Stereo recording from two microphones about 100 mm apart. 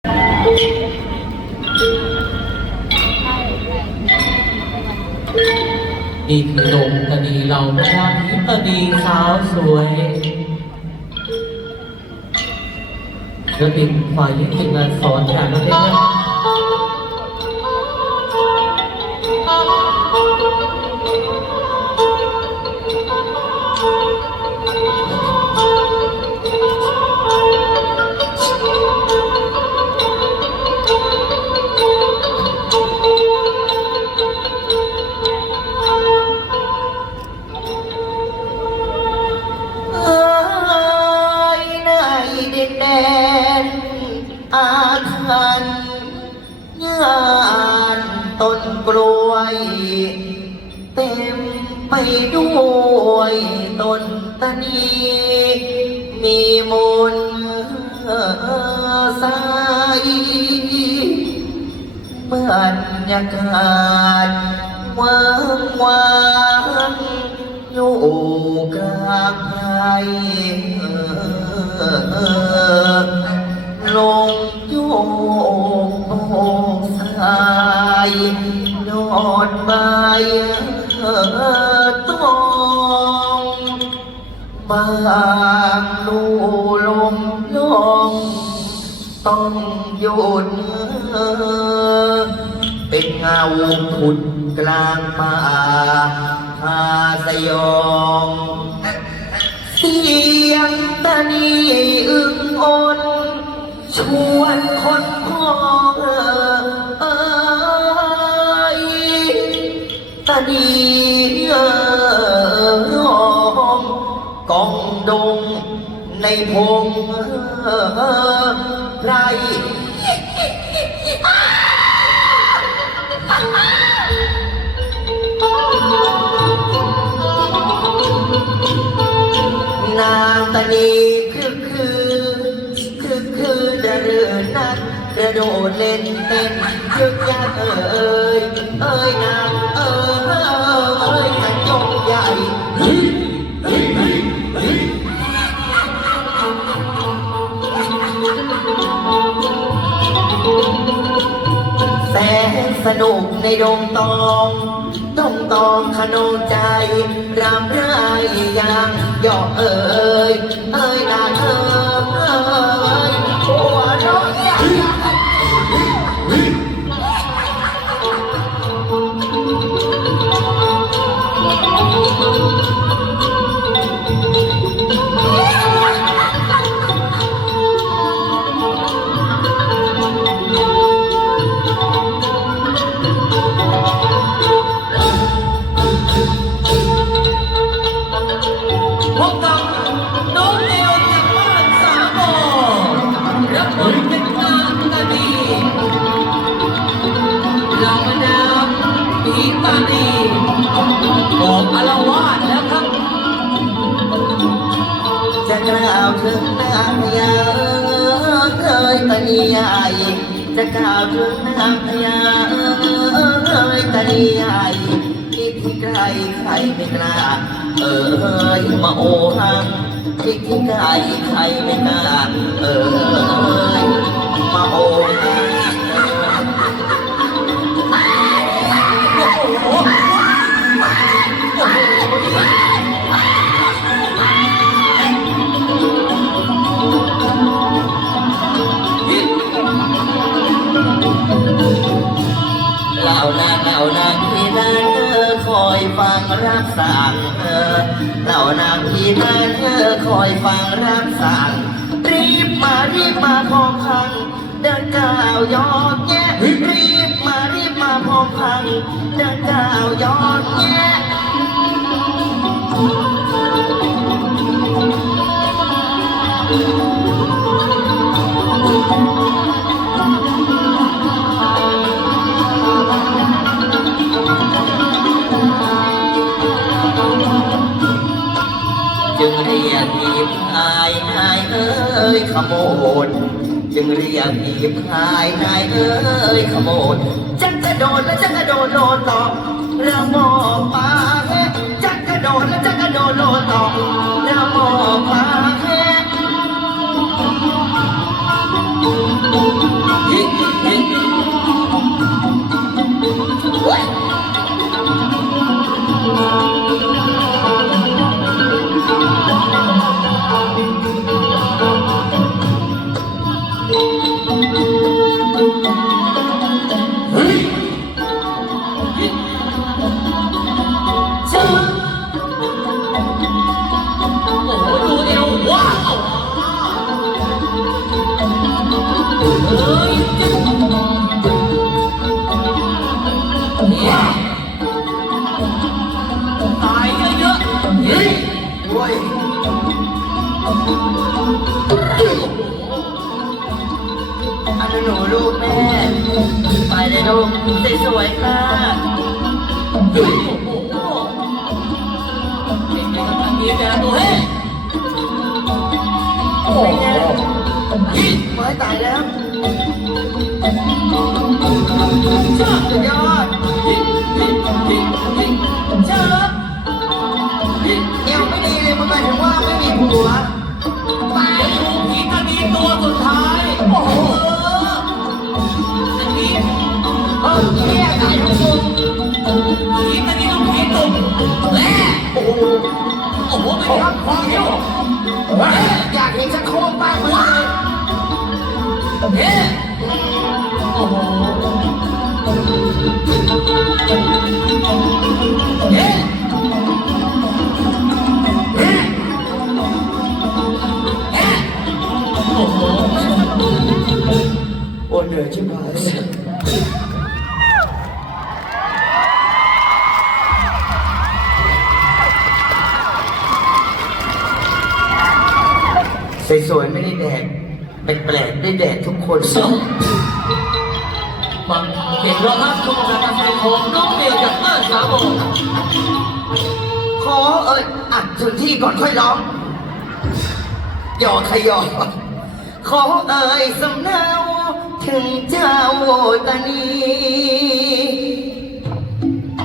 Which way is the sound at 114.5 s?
45° left (ahead or behind).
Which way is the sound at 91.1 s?
45° left (ahead or behind).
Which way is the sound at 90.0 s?
45° left (ahead or behind).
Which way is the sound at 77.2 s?
40° left (ahead or behind).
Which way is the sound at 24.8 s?
45° left (ahead or behind).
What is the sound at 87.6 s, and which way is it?
Mantra, 45° left (ahead or behind).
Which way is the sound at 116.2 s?
45° left (ahead or behind).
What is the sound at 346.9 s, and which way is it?
Speech, 45° left (ahead or behind).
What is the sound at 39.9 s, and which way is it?
Music, 50° left (ahead or behind).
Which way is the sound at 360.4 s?
50° left (ahead or behind).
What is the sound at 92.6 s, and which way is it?
Music, 45° left (ahead or behind).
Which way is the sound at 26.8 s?
45° left (ahead or behind).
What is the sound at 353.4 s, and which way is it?
Music, 50° left (ahead or behind).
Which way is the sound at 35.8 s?
40° left (ahead or behind).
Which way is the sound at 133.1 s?
45° left (ahead or behind).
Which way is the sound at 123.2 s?
45° left (ahead or behind).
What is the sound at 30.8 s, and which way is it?
Music, 45° left (ahead or behind).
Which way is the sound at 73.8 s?
45° left (ahead or behind).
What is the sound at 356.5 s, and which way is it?
Speech, 50° left (ahead or behind).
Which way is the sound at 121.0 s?
45° left (ahead or behind).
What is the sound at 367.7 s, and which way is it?
Music, 45° left (ahead or behind).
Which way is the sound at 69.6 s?
45° left (ahead or behind).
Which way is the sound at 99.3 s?
45° left (ahead or behind).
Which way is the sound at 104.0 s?
45° left (ahead or behind).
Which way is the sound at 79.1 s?
40° left (ahead or behind).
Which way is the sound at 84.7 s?
45° left (ahead or behind).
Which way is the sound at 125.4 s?
40° left (ahead or behind).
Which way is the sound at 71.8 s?
45° left (ahead or behind).